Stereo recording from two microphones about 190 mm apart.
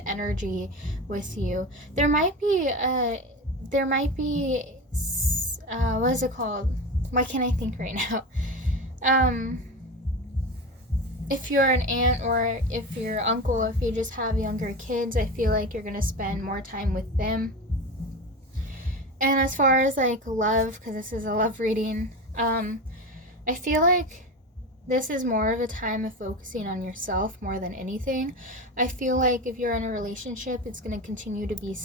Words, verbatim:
energy with you. There might be uh there might be uh what is it called? Why can't I think right now? Um if you're an aunt or if you're uncle, if you just have younger kids, I feel like you're gonna spend more time with them. And as far as like love, because this is a love reading, um I feel like this is more of a time of focusing on yourself more than anything. I feel like if you're in a relationship, it's going to continue to be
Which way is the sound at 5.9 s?
45° right (ahead or behind).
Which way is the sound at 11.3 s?
45° right (ahead or behind).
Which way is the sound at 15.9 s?
45° right (ahead or behind).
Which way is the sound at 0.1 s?
45° right (ahead or behind).